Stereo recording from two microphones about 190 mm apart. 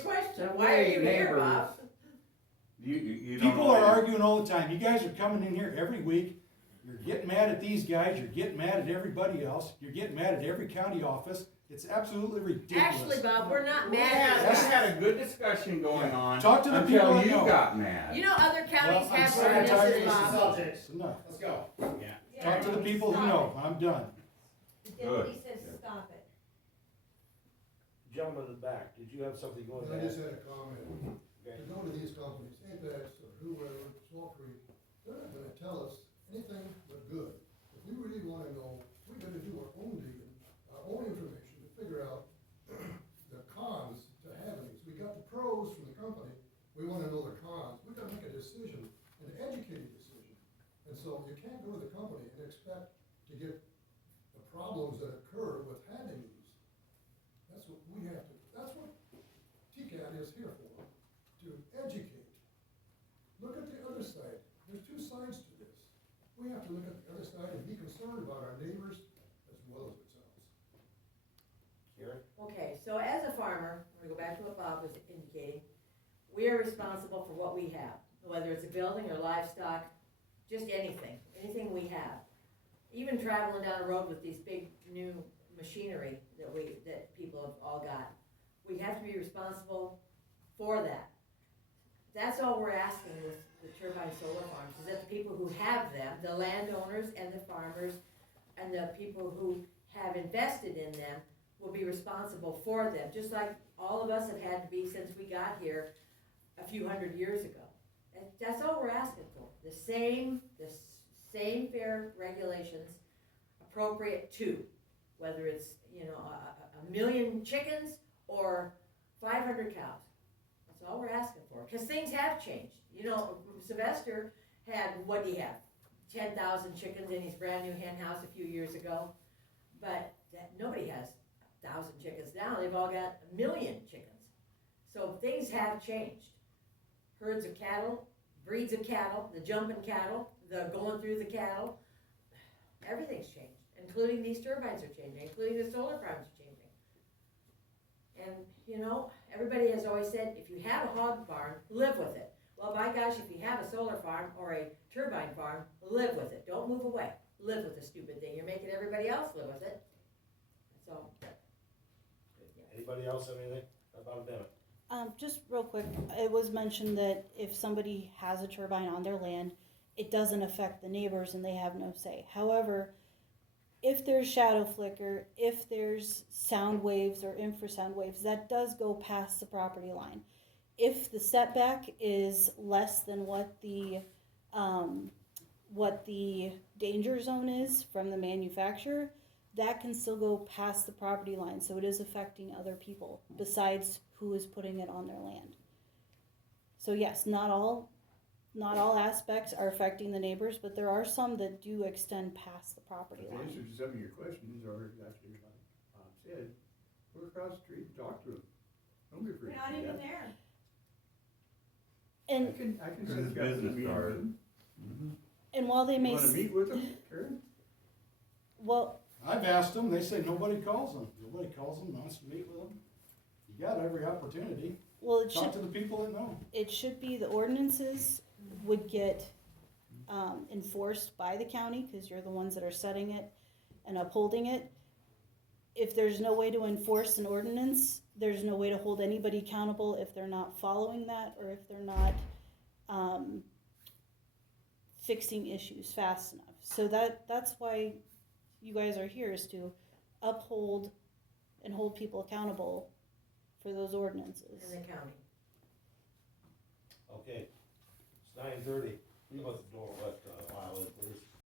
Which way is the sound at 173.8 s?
35° right (ahead or behind).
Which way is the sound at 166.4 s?
35° right (ahead or behind).